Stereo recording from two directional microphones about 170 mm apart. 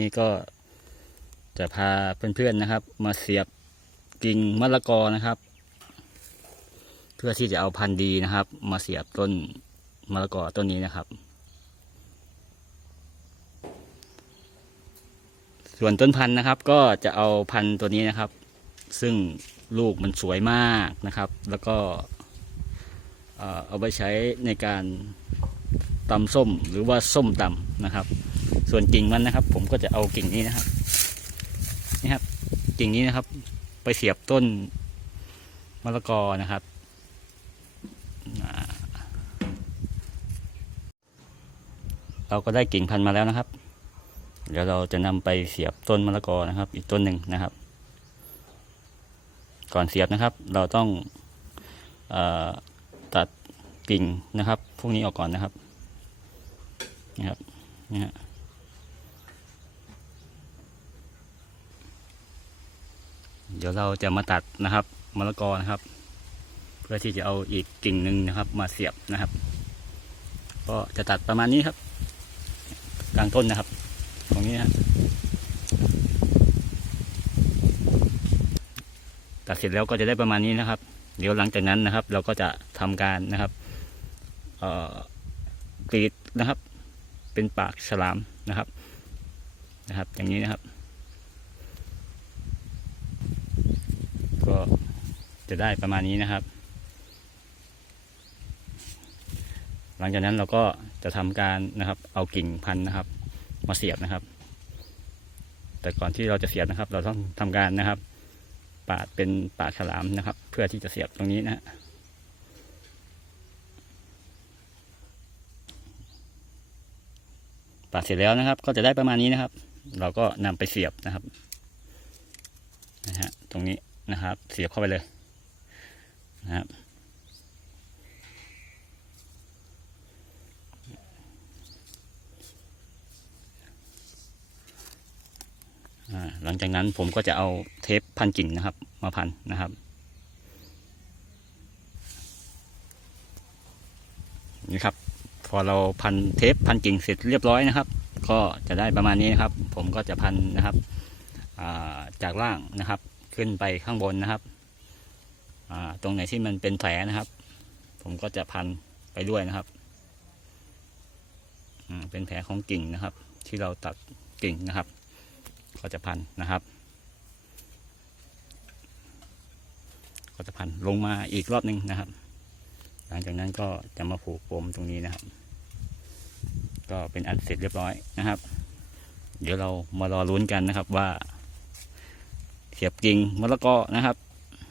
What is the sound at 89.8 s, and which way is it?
Speech, 5° left (ahead or behind).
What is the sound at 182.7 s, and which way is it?
Speech, 5° right (ahead or behind).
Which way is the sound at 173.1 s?
10° left (ahead or behind).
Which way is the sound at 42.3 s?
Centre (ahead or behind).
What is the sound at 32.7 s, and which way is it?
Speech, centre (ahead or behind).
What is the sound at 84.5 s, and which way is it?
Speech, centre (ahead or behind).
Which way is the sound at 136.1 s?
Centre (ahead or behind).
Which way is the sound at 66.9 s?
10° left (ahead or behind).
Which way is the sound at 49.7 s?
5° right (ahead or behind).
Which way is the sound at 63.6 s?
5° right (ahead or behind).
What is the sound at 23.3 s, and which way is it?
Speech, 10° right (ahead or behind).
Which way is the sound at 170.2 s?
Centre (ahead or behind).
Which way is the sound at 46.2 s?
5° right (ahead or behind).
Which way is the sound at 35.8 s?
Centre (ahead or behind).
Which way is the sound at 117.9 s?
Centre (ahead or behind).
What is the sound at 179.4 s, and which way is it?
Speech, centre (ahead or behind).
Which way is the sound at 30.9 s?
70° right (ahead or behind).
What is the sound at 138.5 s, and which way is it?
Speech, 5° right (ahead or behind).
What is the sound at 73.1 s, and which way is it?
Speech, 10° left (ahead or behind).